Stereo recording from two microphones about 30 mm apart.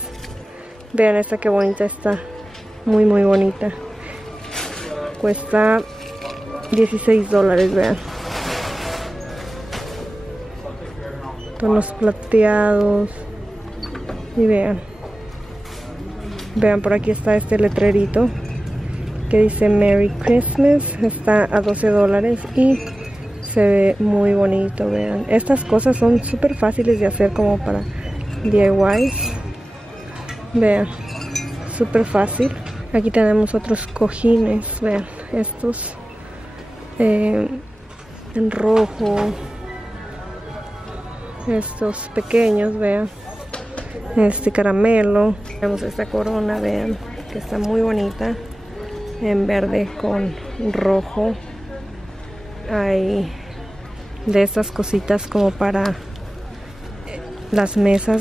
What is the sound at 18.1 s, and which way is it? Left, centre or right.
Speech, right.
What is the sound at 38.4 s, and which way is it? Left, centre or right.
Speech, right.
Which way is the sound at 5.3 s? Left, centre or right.
Right.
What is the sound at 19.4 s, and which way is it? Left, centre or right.
A woman's voice, right.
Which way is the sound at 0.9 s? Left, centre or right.
Right.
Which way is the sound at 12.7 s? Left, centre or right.
Right.